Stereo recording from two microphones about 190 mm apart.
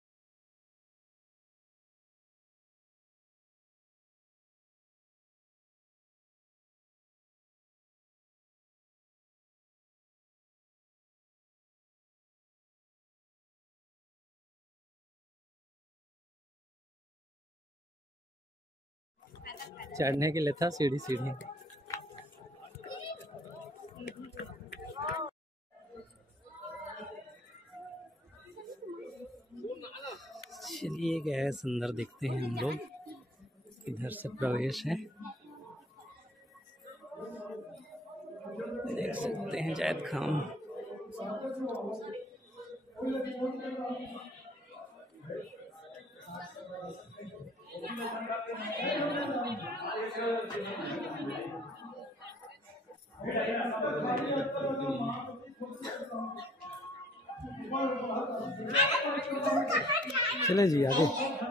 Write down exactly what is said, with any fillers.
चढ़ने के लिए था सीढ़ी सीढ़ी। चलिए गैस अंदर देखते हैं हम लोग, इधर से प्रवेश है, देख सकते हैं जायद खान। चले जी आगे।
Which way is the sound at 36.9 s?
Centre (ahead or behind).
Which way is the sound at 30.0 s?
Centre (ahead or behind).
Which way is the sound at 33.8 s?
10° right (ahead or behind).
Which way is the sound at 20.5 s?
20° right (ahead or behind).